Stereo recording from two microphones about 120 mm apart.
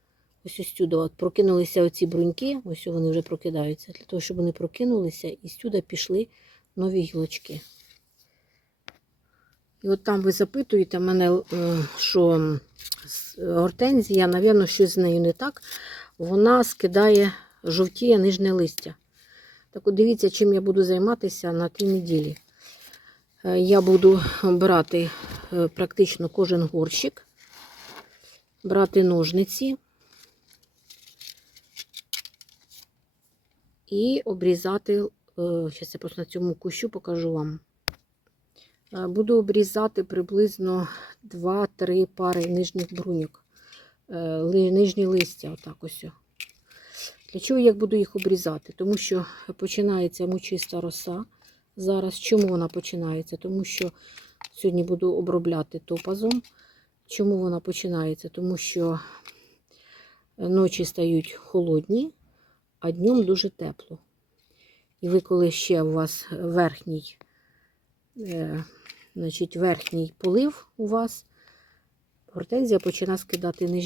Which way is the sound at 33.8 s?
5° right (ahead or behind).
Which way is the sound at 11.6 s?
35° right (ahead or behind).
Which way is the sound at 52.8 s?
50° right (ahead or behind).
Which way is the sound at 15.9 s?
5° right (ahead or behind).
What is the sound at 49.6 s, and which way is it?
Speech, 55° right (ahead or behind).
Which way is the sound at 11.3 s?
20° right (ahead or behind).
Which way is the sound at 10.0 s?
25° right (ahead or behind).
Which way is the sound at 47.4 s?
30° right (ahead or behind).